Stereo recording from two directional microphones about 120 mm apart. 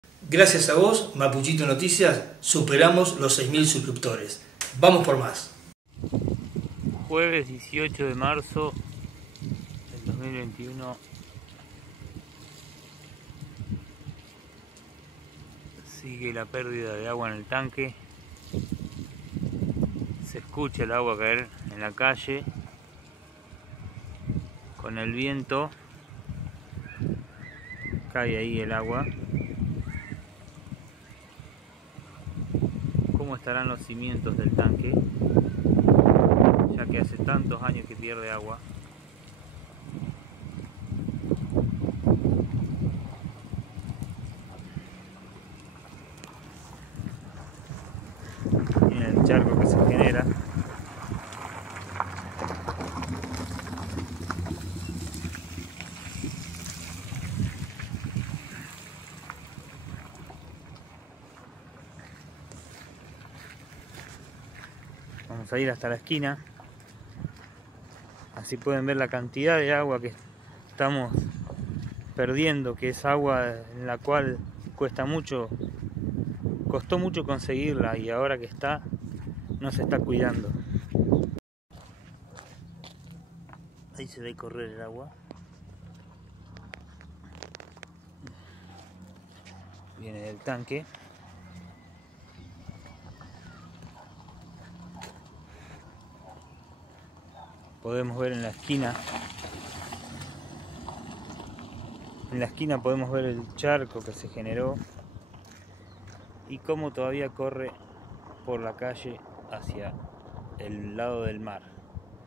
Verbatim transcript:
Gracias a vos, Mapuchito Noticias, superamos los seis mil suscriptores. Vamos por más. Jueves dieciocho de marzo del dos mil veintiuno. Sigue la pérdida de agua en el tanque. Se escucha el agua caer en la calle. Con el viento cae ahí el agua. ¿Cómo estarán los cimientos del tanque? Ya que hace tantos años que pierde agua. Miren el charco que se genera. Vamos a ir hasta la esquina, así pueden ver la cantidad de agua que estamos perdiendo, que es agua en la cual cuesta mucho, costó mucho conseguirla y ahora que está, no se está cuidando. Ahí se ve correr el agua. Viene del tanque. Podemos ver en la esquina, en la esquina podemos ver el charco que se generó y cómo todavía corre por la calle hacia el lado del mar.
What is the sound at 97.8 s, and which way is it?
Speech, 5° right (ahead or behind).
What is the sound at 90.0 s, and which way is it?
Speech, 5° right (ahead or behind).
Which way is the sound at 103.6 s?
10° right (ahead or behind).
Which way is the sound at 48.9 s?
5° right (ahead or behind).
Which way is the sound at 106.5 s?
10° right (ahead or behind).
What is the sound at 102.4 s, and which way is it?
Speech, 15° right (ahead or behind).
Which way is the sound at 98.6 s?
55° left (ahead or behind).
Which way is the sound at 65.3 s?
15° right (ahead or behind).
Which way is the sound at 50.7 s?
5° right (ahead or behind).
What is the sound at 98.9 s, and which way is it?
Vehicle, 50° left (ahead or behind).